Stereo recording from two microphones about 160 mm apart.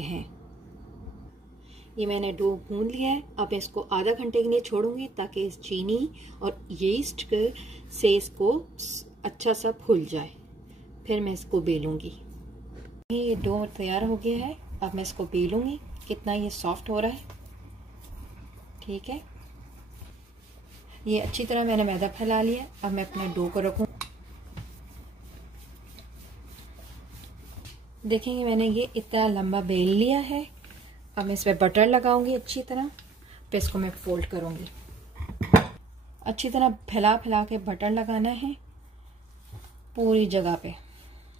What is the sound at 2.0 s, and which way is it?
Speech, 40° right (ahead or behind).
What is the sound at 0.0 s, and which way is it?
Speech, 45° right (ahead or behind).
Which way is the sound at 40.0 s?
40° right (ahead or behind).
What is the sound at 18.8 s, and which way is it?
A woman's voice, 40° right (ahead or behind).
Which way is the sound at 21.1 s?
45° right (ahead or behind).